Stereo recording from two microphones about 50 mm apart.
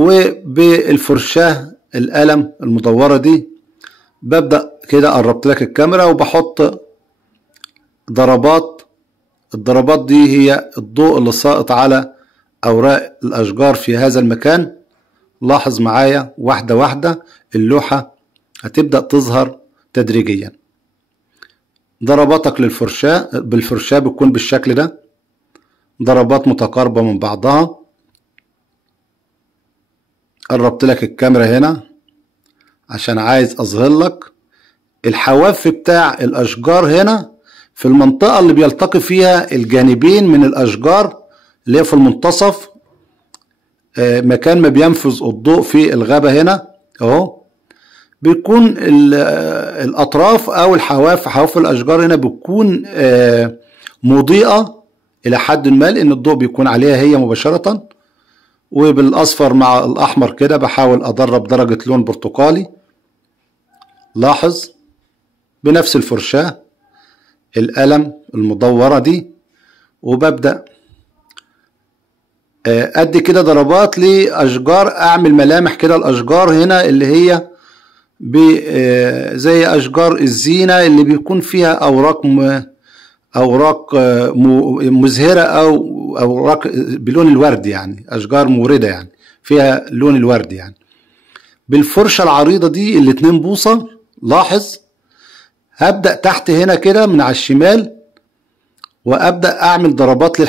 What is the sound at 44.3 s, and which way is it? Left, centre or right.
A man's voice, centre.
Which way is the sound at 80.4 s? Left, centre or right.
Centre.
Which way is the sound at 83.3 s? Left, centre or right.
Centre.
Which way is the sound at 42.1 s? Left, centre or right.
Centre.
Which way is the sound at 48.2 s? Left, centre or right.
Left.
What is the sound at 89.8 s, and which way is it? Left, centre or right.
A man's voice, centre.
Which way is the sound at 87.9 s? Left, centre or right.
Centre.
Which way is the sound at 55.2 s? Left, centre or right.
Centre.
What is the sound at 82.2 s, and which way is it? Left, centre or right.
Speech, left.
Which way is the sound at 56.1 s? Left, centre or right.
Left.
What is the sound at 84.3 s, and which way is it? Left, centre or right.
Speech, centre.